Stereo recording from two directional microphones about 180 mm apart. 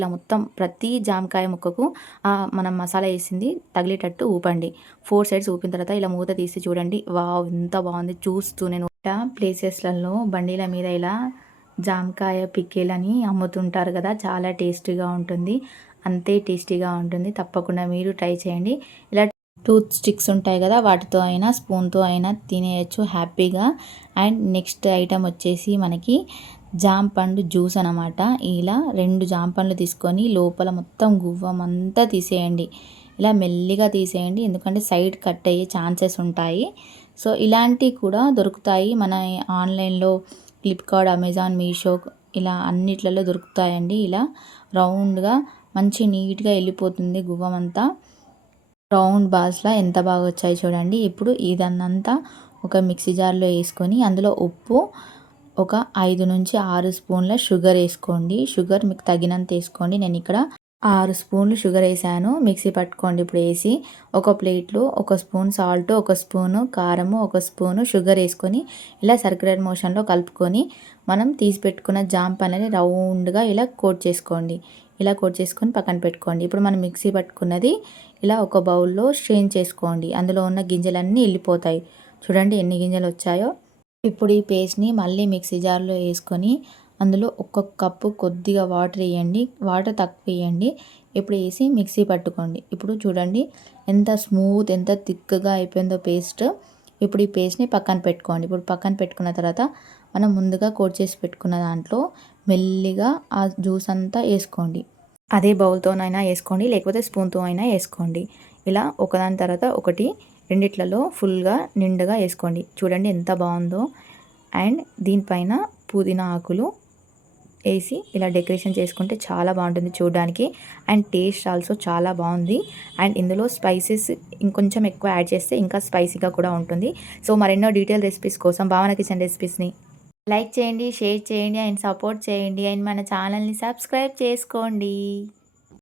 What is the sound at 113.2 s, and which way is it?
A woman's voice, 10° right (ahead or behind).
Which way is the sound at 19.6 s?
30° right (ahead or behind).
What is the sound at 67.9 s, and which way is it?
Speech, 25° right (ahead or behind).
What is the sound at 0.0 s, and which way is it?
A woman's voice, 10° right (ahead or behind).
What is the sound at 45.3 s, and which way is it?
A woman's voice, 30° right (ahead or behind).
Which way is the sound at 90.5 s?
30° right (ahead or behind).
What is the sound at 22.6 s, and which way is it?
A woman's voice, 30° right (ahead or behind).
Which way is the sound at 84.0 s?
30° right (ahead or behind).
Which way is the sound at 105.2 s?
10° right (ahead or behind).